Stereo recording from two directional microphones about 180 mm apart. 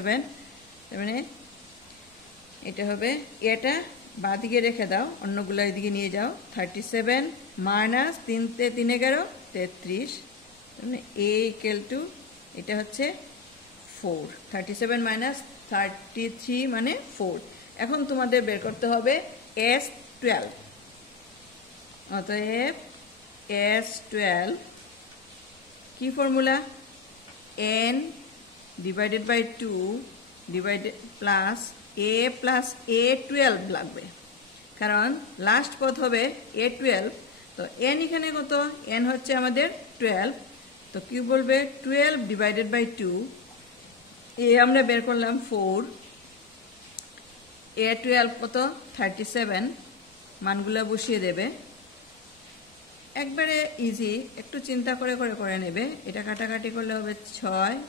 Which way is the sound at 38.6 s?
65° left (ahead or behind).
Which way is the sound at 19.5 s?
60° left (ahead or behind).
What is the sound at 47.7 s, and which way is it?
A woman's voice, 65° left (ahead or behind).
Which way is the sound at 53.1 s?
65° left (ahead or behind).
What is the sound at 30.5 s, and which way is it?
Speech, 65° left (ahead or behind).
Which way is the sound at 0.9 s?
55° left (ahead or behind).